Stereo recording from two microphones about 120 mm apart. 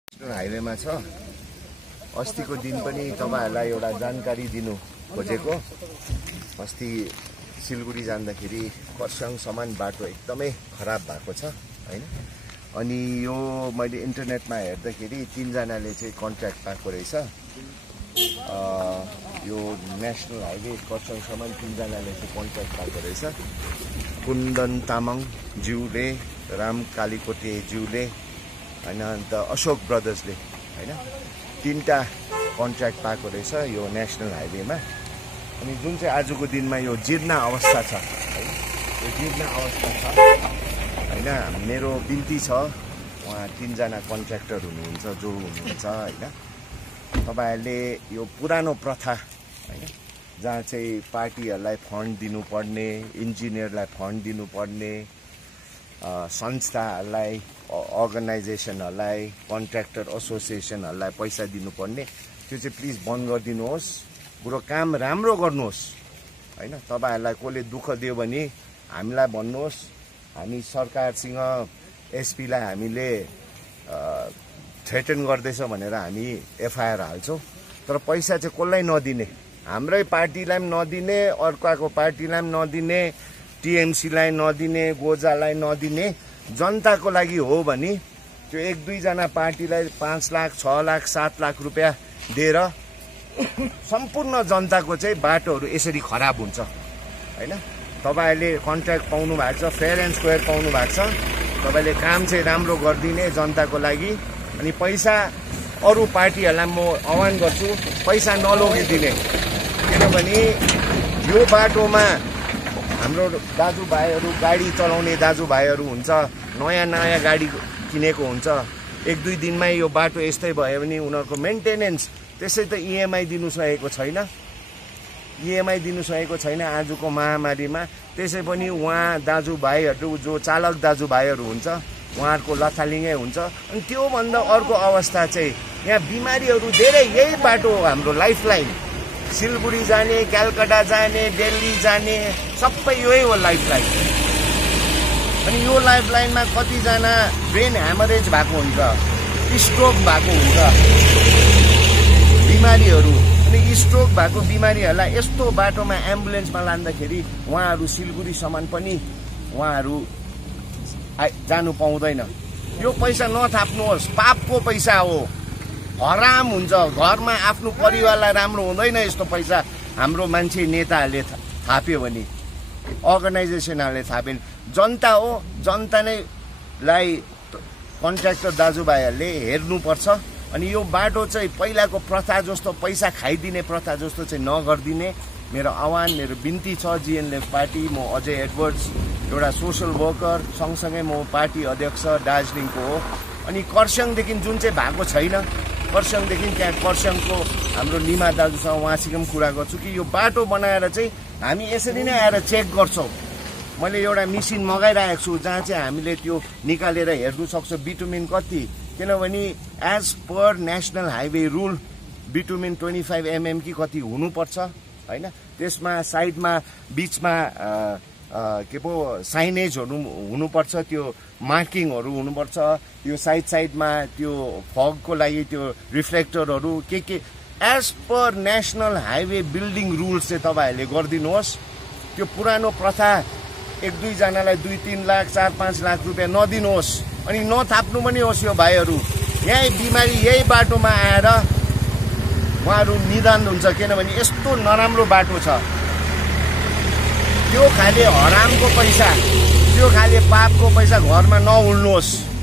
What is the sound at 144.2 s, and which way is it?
Vehicle, 65° right (ahead or behind).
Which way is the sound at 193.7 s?
Centre (ahead or behind).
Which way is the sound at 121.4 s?
20° left (ahead or behind).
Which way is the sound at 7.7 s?
10° left (ahead or behind).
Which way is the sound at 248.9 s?
50° right (ahead or behind).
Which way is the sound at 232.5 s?
5° right (ahead or behind).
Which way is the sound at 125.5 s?
10° left (ahead or behind).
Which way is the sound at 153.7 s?
Centre (ahead or behind).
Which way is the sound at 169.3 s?
10° left (ahead or behind).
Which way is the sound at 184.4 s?
10° left (ahead or behind).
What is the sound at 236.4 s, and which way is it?
Speech, centre (ahead or behind).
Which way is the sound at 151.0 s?
65° right (ahead or behind).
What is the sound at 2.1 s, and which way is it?
Speech, 5° left (ahead or behind).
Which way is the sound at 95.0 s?
5° left (ahead or behind).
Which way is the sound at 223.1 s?
25° left (ahead or behind).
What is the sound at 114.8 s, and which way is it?
Speech, 5° left (ahead or behind).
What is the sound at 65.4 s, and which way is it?
Speech, 20° left (ahead or behind).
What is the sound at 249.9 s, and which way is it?
Speech, 10° left (ahead or behind).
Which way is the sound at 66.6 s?
10° left (ahead or behind).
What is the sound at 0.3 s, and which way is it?
Speech, 5° left (ahead or behind).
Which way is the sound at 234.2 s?
15° left (ahead or behind).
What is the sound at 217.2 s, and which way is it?
Speech, 10° right (ahead or behind).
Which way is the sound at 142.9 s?
Centre (ahead or behind).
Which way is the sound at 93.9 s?
25° left (ahead or behind).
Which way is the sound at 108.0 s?
10° left (ahead or behind).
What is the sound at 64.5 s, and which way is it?
Speech, 5° left (ahead or behind).